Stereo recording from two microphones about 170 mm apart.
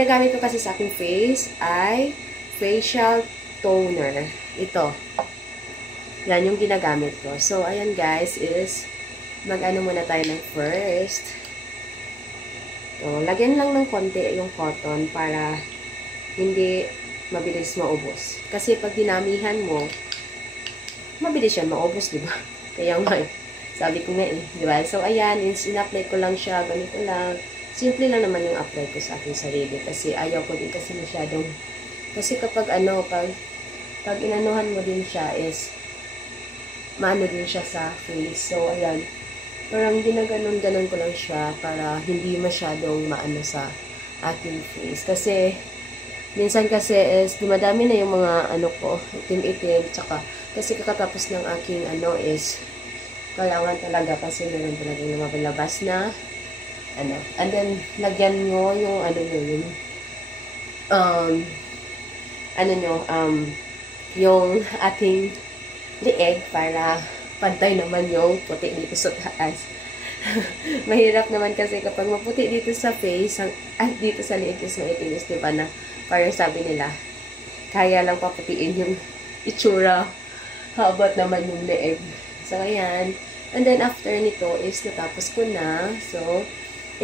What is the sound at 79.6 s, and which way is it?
Speech, 15° left (ahead or behind).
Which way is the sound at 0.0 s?
10° left (ahead or behind).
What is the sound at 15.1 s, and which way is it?
Speech, 10° left (ahead or behind).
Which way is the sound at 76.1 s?
15° left (ahead or behind).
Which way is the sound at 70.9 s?
15° left (ahead or behind).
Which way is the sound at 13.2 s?
10° left (ahead or behind).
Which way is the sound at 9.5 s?
15° left (ahead or behind).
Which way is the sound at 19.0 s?
15° left (ahead or behind).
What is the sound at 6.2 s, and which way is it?
Speech, 10° left (ahead or behind).